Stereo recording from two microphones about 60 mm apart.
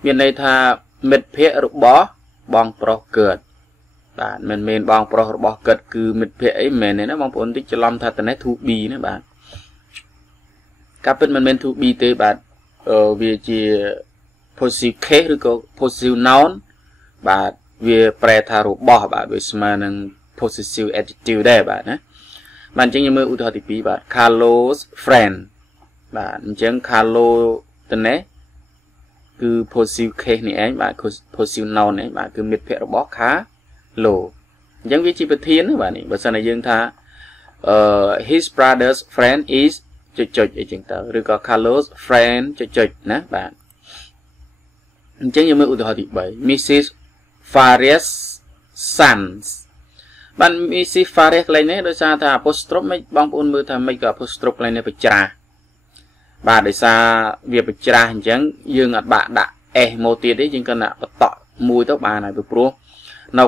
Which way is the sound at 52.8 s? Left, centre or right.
Centre.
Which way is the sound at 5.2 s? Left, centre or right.
Centre.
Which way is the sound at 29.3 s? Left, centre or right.
Centre.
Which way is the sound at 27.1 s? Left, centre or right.
Centre.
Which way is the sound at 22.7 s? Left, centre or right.
Centre.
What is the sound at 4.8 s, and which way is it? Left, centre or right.
Speech, centre.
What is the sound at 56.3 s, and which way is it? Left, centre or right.
Speech, centre.